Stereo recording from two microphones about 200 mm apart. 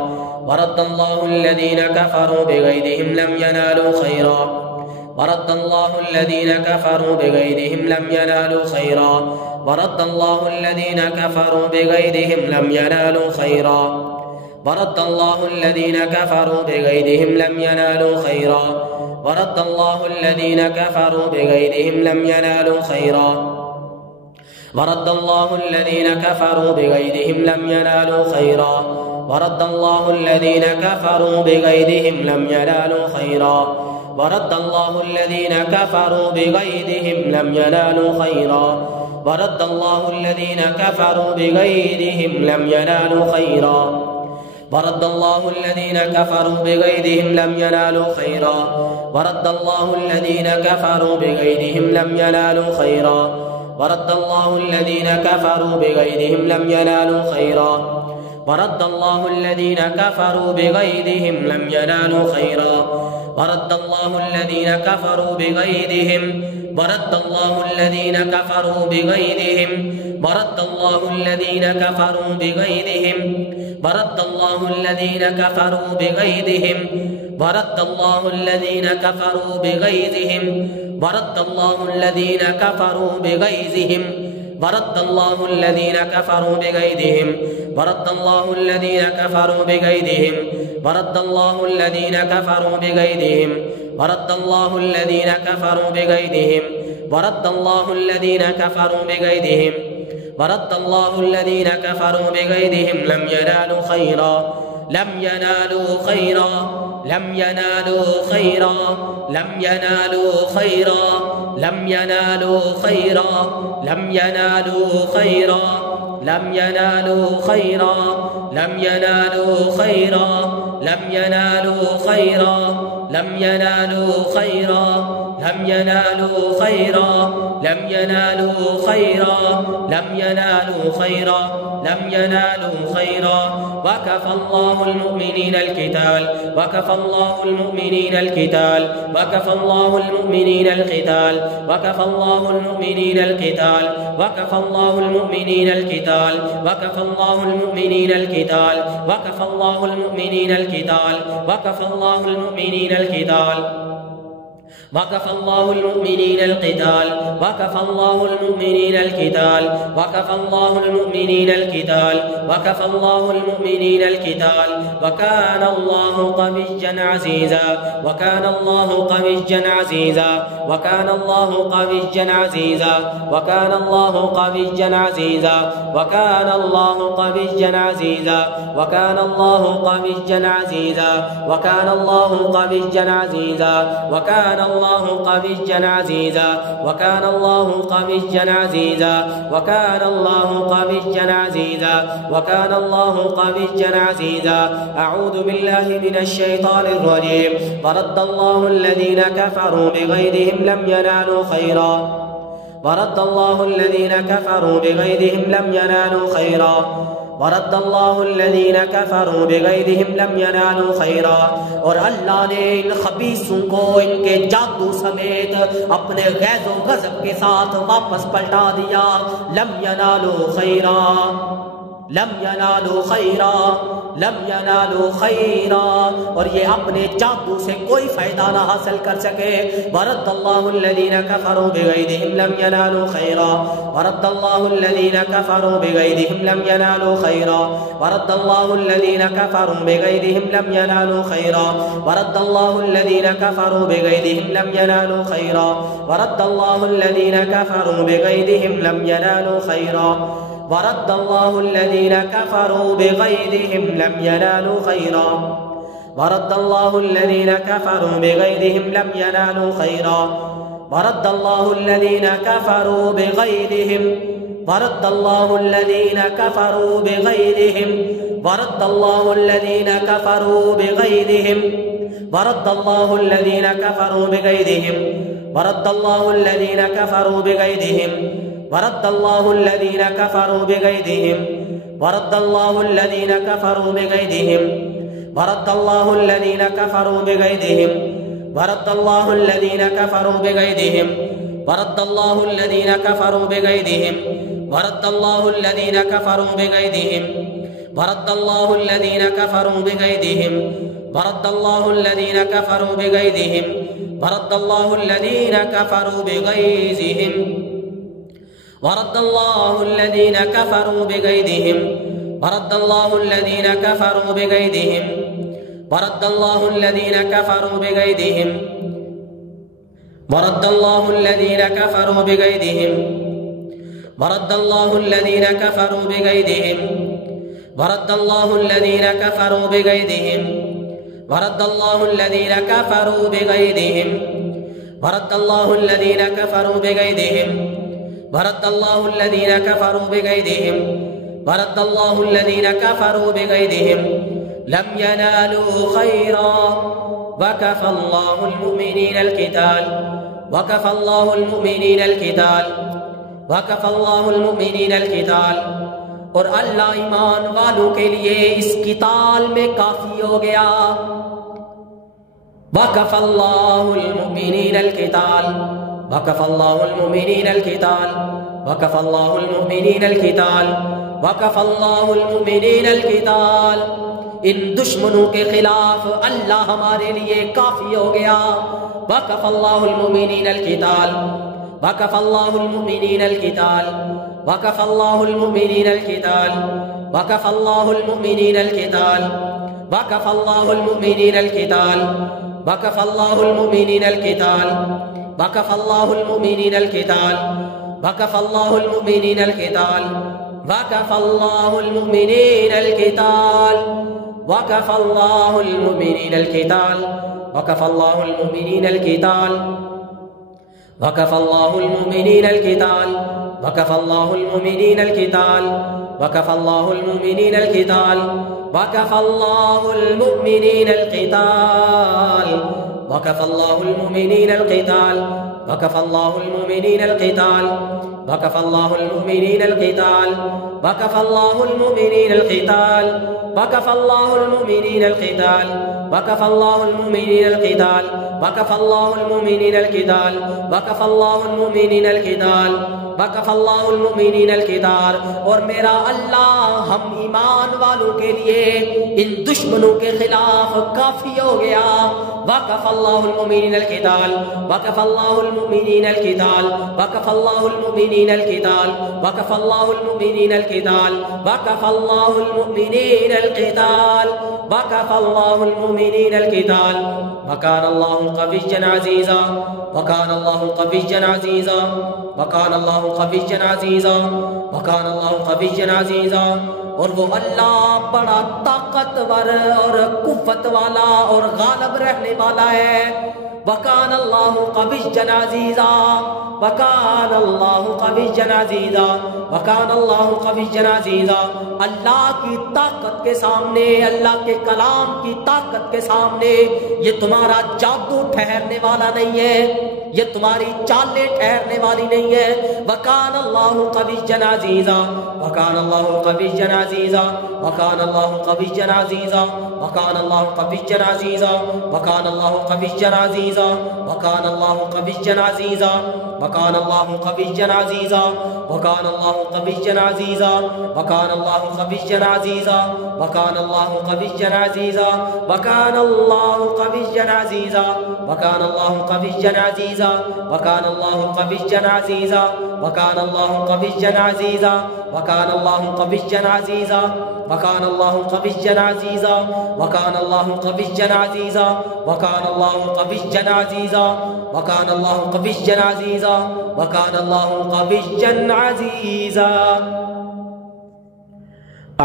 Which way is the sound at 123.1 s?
60° right (ahead or behind).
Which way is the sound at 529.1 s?
45° right (ahead or behind).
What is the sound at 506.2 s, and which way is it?
Mantra, 45° right (ahead or behind).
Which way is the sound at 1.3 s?
55° right (ahead or behind).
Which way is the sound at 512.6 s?
45° right (ahead or behind).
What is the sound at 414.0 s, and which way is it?
Mantra, 50° right (ahead or behind).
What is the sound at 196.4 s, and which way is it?
Mantra, 40° right (ahead or behind).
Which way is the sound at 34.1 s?
40° right (ahead or behind).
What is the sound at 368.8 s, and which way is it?
Chant, 45° right (ahead or behind).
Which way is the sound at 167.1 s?
50° right (ahead or behind).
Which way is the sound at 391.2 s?
45° right (ahead or behind).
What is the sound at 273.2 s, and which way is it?
Mantra, 35° right (ahead or behind).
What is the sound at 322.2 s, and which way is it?
Mantra, 50° right (ahead or behind).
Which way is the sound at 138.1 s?
55° right (ahead or behind).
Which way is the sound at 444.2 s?
45° right (ahead or behind).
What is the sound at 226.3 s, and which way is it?
Mantra, 35° right (ahead or behind).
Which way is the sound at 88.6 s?
60° right (ahead or behind).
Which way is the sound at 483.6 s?
45° right (ahead or behind).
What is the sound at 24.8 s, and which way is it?
Mantra, 45° right (ahead or behind).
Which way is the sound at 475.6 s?
45° right (ahead or behind).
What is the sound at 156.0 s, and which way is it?
Mantra, 55° right (ahead or behind).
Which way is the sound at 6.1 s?
55° right (ahead or behind).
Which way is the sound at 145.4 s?
55° right (ahead or behind).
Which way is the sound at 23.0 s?
50° right (ahead or behind).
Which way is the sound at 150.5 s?
50° right (ahead or behind).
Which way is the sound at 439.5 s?
50° right (ahead or behind).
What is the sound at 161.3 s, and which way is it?
Mantra, 55° right (ahead or behind).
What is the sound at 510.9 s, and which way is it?
Mantra, 45° right (ahead or behind).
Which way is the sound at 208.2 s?
35° right (ahead or behind).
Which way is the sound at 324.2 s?
55° right (ahead or behind).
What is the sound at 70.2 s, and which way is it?
Mantra, 60° right (ahead or behind).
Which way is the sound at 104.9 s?
60° right (ahead or behind).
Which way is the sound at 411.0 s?
50° right (ahead or behind).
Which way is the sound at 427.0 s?
45° right (ahead or behind).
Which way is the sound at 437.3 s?
50° right (ahead or behind).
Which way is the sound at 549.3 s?
40° right (ahead or behind).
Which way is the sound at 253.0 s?
35° right (ahead or behind).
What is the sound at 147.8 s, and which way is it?
Mantra, 55° right (ahead or behind).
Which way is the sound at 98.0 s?
60° right (ahead or behind).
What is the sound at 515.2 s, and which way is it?
Mantra, 45° right (ahead or behind).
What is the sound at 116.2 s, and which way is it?
Chant, 55° right (ahead or behind).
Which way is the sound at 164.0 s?
50° right (ahead or behind).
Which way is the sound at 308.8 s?
55° right (ahead or behind).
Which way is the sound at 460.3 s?
45° right (ahead or behind).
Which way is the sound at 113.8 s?
55° right (ahead or behind).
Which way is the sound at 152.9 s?
50° right (ahead or behind).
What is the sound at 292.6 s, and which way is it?
Mantra, 55° right (ahead or behind).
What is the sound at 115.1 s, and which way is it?
Mantra, 55° right (ahead or behind).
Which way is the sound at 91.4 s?
60° right (ahead or behind).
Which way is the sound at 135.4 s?
55° right (ahead or behind).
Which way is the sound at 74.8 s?
65° right (ahead or behind).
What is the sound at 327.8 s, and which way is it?
Mantra, 50° right (ahead or behind).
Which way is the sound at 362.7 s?
45° right (ahead or behind).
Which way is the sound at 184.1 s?
45° right (ahead or behind).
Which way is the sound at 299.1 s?
55° right (ahead or behind).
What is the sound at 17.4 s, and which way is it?
Mantra, 50° right (ahead or behind).